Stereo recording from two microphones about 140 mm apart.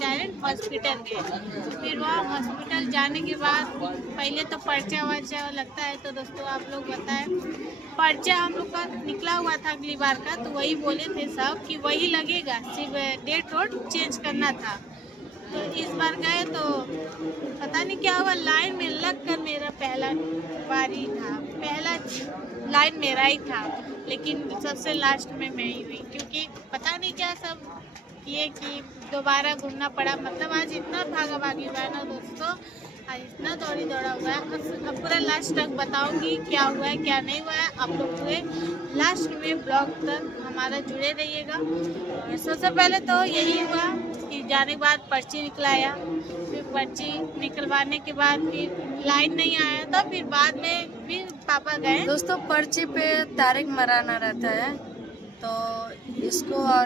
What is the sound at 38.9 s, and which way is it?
A woman's voice, 5° right (ahead or behind).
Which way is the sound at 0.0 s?
5° right (ahead or behind).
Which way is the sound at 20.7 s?
5° right (ahead or behind).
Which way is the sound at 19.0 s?
10° right (ahead or behind).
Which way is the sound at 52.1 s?
35° left (ahead or behind).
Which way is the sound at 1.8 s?
Centre (ahead or behind).